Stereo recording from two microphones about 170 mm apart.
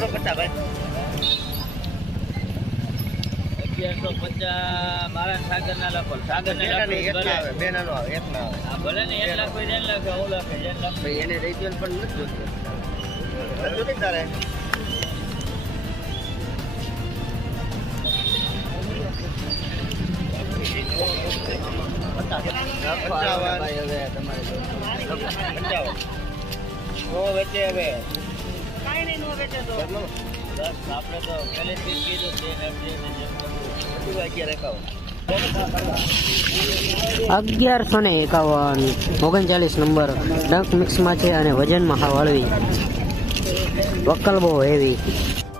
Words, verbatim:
પચાસ ભાઈ અગિયારસો પચાસ મારા સાગર ના લખો સાગર ને બે ના નો આવે એક ના આવે ભલે ને એક લાખ ભાઈ લાખ ઓ લાખ એક લાખ ભાઈ એને રેડિયલ પણ નથી જોતું જોતી તારે વેચે હવે કાઈ નહીં નો વેચે તો દસ આપણે તો પહેલે થી કીધું છે અગિયારસો ને એકાવન ઓગણચાલીસ નંબર ડંક મિક્સમાં છે અને વજનમાં હાવ હળવી વકલ બહુ હેવી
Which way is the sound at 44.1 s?
15° left (ahead or behind).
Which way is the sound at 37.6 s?
15° left (ahead or behind).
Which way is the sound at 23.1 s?
15° left (ahead or behind).